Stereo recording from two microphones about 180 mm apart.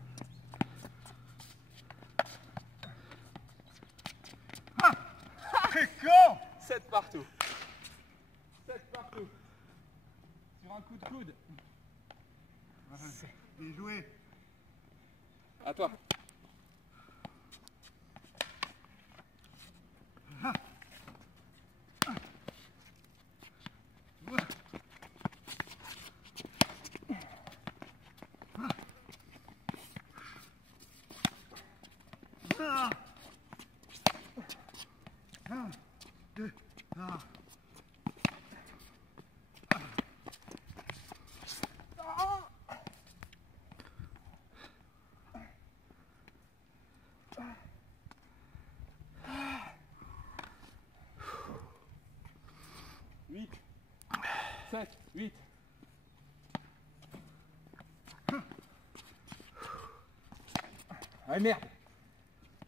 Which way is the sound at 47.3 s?
15° left (ahead or behind).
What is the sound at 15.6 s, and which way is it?
Chop, 35° right (ahead or behind).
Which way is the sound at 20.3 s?
15° left (ahead or behind).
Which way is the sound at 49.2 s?
Centre (ahead or behind).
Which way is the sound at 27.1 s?
25° left (ahead or behind).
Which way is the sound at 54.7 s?
30° right (ahead or behind).